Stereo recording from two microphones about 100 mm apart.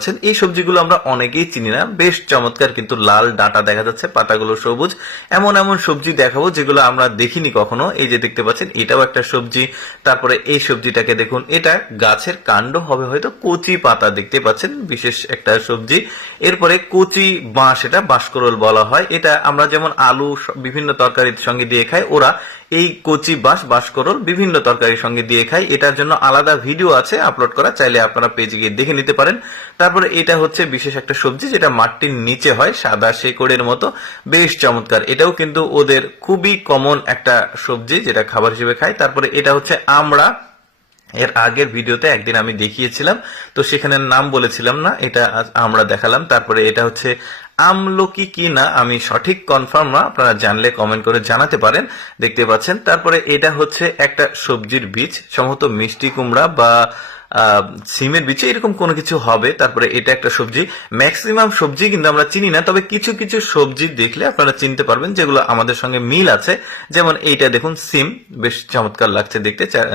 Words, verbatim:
এই সবজিগুলো আমরা অনেকেই চিনি না, বেশ চমৎকার কিন্তু লাল ডাঁটা দেখা যাচ্ছে, পাতাগুলো সবুজ। এমন এমন সবজি দেখাবো যেগুলো আমরা দেখিনি কখনো। এই যে দেখতে পাচ্ছেন এটাও একটা সবজি। তারপরে এই সবজিটাকে দেখুন, এটা গাছের কাণ্ড হবে হয়তো, কচি পাতা দেখতে পাচ্ছেন, বিশেষ একটা সবজি। এরপরে কচি বাঁশ, এটা বাঁশকরল বলা হয়। এটা আমরা যেমন আলু বিভিন্ন তরকারির সঙ্গে দিয়ে খাই, ওরা এই কচি বাঁশ বাঁশকরল বিভিন্ন তরকারির সঙ্গে দিয়ে খাই। এটার জন্য আলাদা ভিডিও আছে আপলোড করা, চাইলে আপনারা পেজে গিয়ে দেখে নিতে পারেন। তারপরে এটা হচ্ছে বিশেষ একটা সবজি যেটা মাটির নিচে হয়, সাদা শেকড়ের মতো, বেশ চমৎকার। এটাও কিন্তু ওদের খুবই কমন একটা সবজি যেটা খাবার হিসেবে খায়। তারপরে এটা হচ্ছে আমড়া, এর আগের ভিডিওতে একদিন আমি দেখিয়েছিলাম, তো সেখানে নাম বলেছিলাম না, এটা আমরা দেখালাম। তারপরে এটা হচ্ছে আমলকি কি না আমি সঠিক কনফার্ম না, আপনারা জানলে কমেন্ট করে জানাতে পারেন। দেখতে পাচ্ছেন তারপরে এটা হচ্ছে একটা সবজির বীজ, সম্ভবত মিষ্টি কুমড়া বা সিমের বীজ এরকম কোনো কিছু হবে। তারপরে এটা একটা সবজি। ম্যাক্সিমাম সবজি কিন্তু আমরা চিনি না, তবে কিছু কিছু সবজি দেখলে আপনারা চিনতে পারবেন যেগুলো আমাদের সঙ্গে মিল আছে। যেমন এইটা দেখুন, সিম, বেশ চমৎকার লাগছে দেখতে।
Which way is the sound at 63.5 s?
40° left (ahead or behind).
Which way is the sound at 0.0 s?
35° left (ahead or behind).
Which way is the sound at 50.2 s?
25° left (ahead or behind).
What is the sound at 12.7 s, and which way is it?
Speech, 15° left (ahead or behind).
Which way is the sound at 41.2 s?
25° left (ahead or behind).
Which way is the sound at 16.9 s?
20° left (ahead or behind).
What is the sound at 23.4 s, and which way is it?
Speech, 35° left (ahead or behind).